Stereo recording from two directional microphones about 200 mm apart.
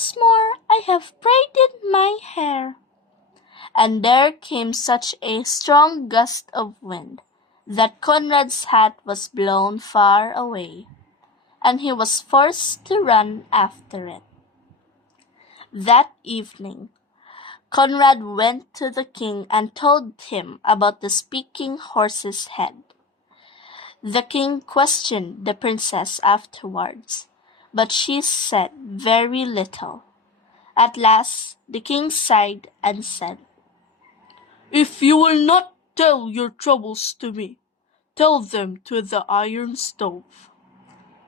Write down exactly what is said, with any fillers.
Once more I have braided my hair." And there came such a strong gust of wind that Conrad's hat was blown far away, and he was forced to run after it. That evening, Conrad went to the king and told him about the speaking horse's head. The king questioned the princess afterwards, but she said very little. At last the king sighed and said, "If you will not tell your troubles to me, tell them to the iron stove."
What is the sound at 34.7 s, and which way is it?
A woman's voice, 30° left (ahead or behind).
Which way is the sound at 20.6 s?
25° left (ahead or behind).